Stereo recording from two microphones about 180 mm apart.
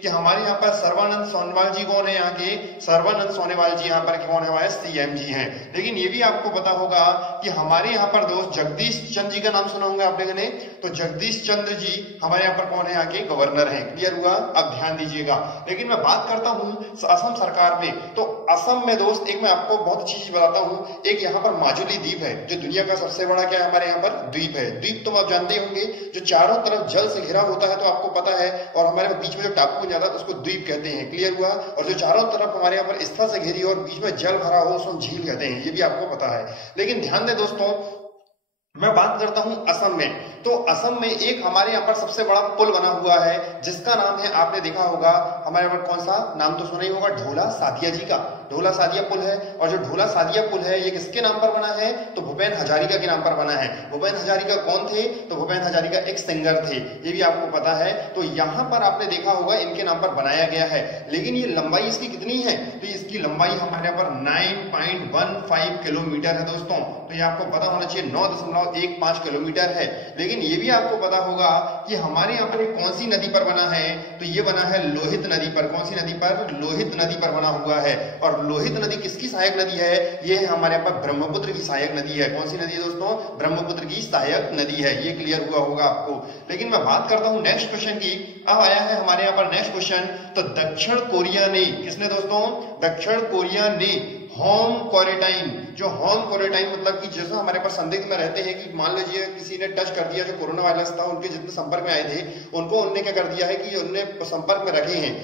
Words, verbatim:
कि हमारे यहाँ पर सर्बानंद सोनोवाल जी कौन है, यहाँ के सर्बानंद सोनोवाल जी यहाँ पर कौन है, हमारे सीएम जी हैं। लेकिन ये भी आपको पता होगा कि हमारे यहाँ पर दोस्त जगदीश चंद्र जी का नाम सुना होंगे आपने ने, तो जगदीश चंद्र जी हमारे यहाँ पर कौन है, यहाँ के गवर्नर हैं। क्लियर हुआ, अब ध्यान दीजिएगा। लेकिन मैं बात करता हूँ असम सरकार में, तो असम में दोस्त एक मैं आपको बहुत अच्छी चीज बताता हूँ। एक यहाँ पर माजुली द्वीप है जो दुनिया का सबसे बड़ा क्या है, हमारे यहाँ पर द्वीप है। द्वीप तो आप जानते होंगे जो चारों तरफ जल से घिरा होता है, तो आपको पता है, और हमारे बीच में जो टापू जाता है उसको द्वीप कहते हैं। क्लियर हुआ, और जो चारों तरफ हमारे यहाँ पर स्थल से घिरी और बीच में जल भरा हो उसको झील कहते हैं, ये भी आपको पता है। लेकिन ध्यान दें दोस्तों, मैं बात करता हूं असम में, तो असम में एक हमारे यहाँ पर सबसे बड़ा पुल बना हुआ है जिसका नाम है, आपने देखा होगा हमारे यहाँ पर कौन सा नाम तो सुना ही होगा, ढोला सादिया जी का। ढोला सादिया पुल है, और जो ढोला सादिया पुल है ये किसके नाम पर बना है, तो भूपेन हजारिका के नाम पर बना है। भूपेन हजारिका कौन थे, तो भूपेन हजारिका एक सिंगर थे, ये भी आपको पता है। तो यहाँ पर आपने देखा होगा इनके नाम पर बनाया गया है। लेकिन ये लंबाई इसकी कितनी है, तो इसकी लंबाई हमारे यहाँ पर nine point one five kilometre है दोस्तों। तो ये आपको पता होना चाहिए, नौ दशमलव एक पांच किलोमीटर है। लेकिन ये भी आपको पता होगा कि हमारे यहाँ पर कौन सी नदी पर बना है, तो ये बना है लोहित नदी पर। कौन सी नदी पर, लोहित नदी पर बना हुआ है। और लोहित नदी किसकी सहायक नदी है, ये है हमारे यहाँ पर ब्रह्मपुत्र की सहायक नदी है। कौन सी नदी है दोस्तों, ब्रह्मपुत्र की सहायक नदी है। ये क्लियर हुआ होगा आपको। लेकिन मैं बात करता हूं नेक्स्ट क्वेश्चन की। अब आया है हमारे यहाँ पर नेक्स्ट क्वेश्चन, तो दक्षिण कोरिया ने, किसने दोस्तों, दक्षिण कोरिया ने होम क्वारंटाइन, जो होम क्वारंटाइन मतलब कि जैसे हमारे पास संदिग्ध में रहते हैं कि मान लीजिए किसी ने टच कर दिया, जो कोरोना वायरस था उनके जितने संपर्क में आए थे उनको उनने क्या कर दिया है कि उनने संपर्क में रखे हैं,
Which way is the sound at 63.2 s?
45° left (ahead or behind).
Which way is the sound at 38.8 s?
45° left (ahead or behind).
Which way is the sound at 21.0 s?
50° left (ahead or behind).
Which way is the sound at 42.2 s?
45° left (ahead or behind).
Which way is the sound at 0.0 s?
45° left (ahead or behind).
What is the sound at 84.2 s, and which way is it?
A man's voice, 45° left (ahead or behind).